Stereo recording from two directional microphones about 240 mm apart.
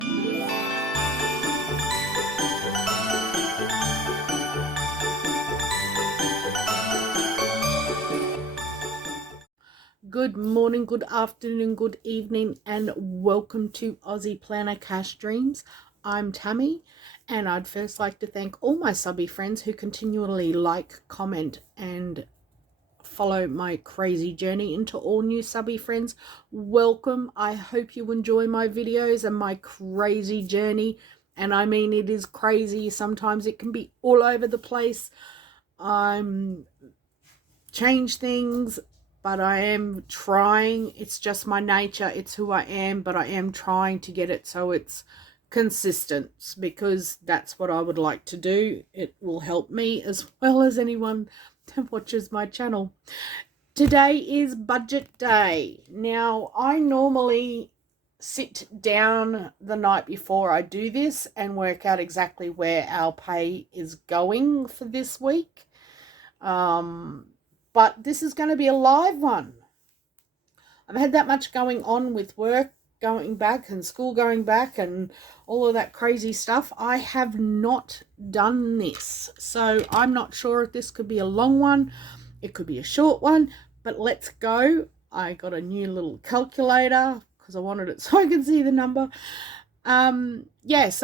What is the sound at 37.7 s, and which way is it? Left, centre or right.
Speech, centre.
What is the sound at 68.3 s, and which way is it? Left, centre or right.
Speech, centre.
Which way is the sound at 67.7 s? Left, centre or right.
Centre.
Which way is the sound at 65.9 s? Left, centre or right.
Centre.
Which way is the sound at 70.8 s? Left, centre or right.
Centre.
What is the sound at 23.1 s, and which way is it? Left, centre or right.
Speech, centre.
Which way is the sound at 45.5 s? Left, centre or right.
Centre.